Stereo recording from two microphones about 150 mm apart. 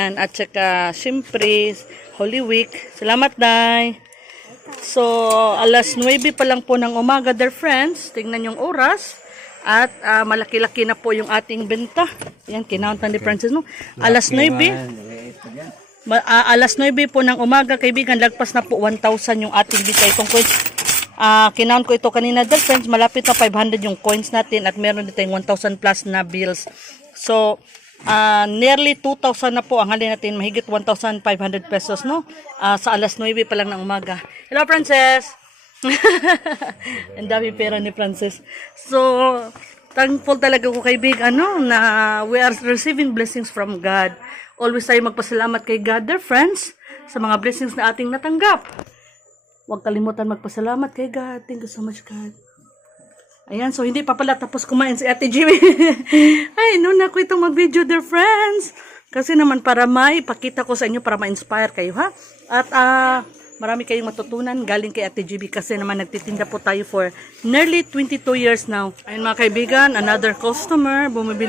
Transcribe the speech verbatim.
At saka, siyempre, Holy Week. Salamat, Day. So, alas nuwebe pa lang po ng umaga, dear friends. Tingnan yung oras. At uh, malaki-laki na po yung ating benta. Yan, kinauntan ni Francis, no? Alas nuwebe. Uh, alas nuwebe po ng umaga, kaibigan. Lagpas na po one thousand yung ating bita. Itong coins. Uh, kinount ko ito kanina, dear friends. Malapit na five hundred yung coins natin. At meron dito yung one thousand plus na bills. So, Uh, nearly two thousand na po ang halin natin, mahigit one thousand five hundred pesos, no? Uh, sa alas nuwebe pa lang ng umaga. Hello, Princess! Ang dami pera ni Princess. So, thankful talaga ko, kaibigan, ano, na we are receiving blessings from God. Always tayo magpasalamat kay God, dear friends, sa mga blessings na ating natanggap. Huwag kalimutan magpasalamat kay God. Thank you so much, God. Ayan, so hindi pa pala tapos kumain si Ate Jimmy. Ay, noon ako itong mag-video, dear friends. Kasi naman para may pakita ko sa inyo, para ma-inspire kayo, ha? At uh, marami kayong matutunan galing kay Ate Jimmy kasi naman nagtitinda po tayo for nearly twenty-two years now. Ayun mga kaibigan, another customer, bumibili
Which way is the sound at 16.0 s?
5° left (ahead or behind).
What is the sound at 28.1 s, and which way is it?
Speech, centre (ahead or behind).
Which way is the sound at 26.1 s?
5° right (ahead or behind).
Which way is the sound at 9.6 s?
15° right (ahead or behind).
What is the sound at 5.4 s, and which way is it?
Speech, 30° right (ahead or behind).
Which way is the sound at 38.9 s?
5° right (ahead or behind).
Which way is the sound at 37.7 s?
70° right (ahead or behind).